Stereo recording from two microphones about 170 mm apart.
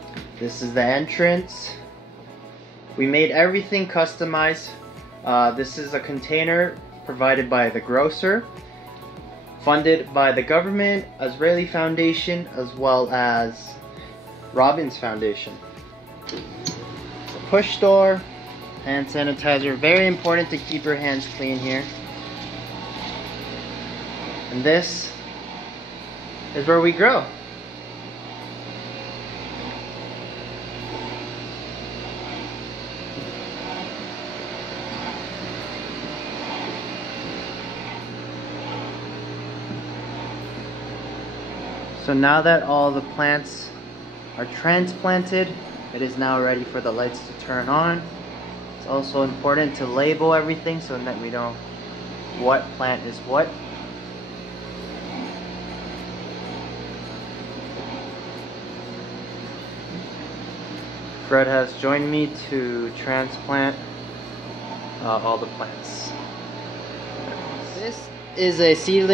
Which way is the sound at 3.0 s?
20° left (ahead or behind).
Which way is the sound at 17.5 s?
15° left (ahead or behind).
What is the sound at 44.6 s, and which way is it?
Speech, 25° left (ahead or behind).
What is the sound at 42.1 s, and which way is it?
Speech, 25° left (ahead or behind).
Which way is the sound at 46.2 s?
30° left (ahead or behind).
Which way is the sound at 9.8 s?
20° left (ahead or behind).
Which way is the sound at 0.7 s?
20° left (ahead or behind).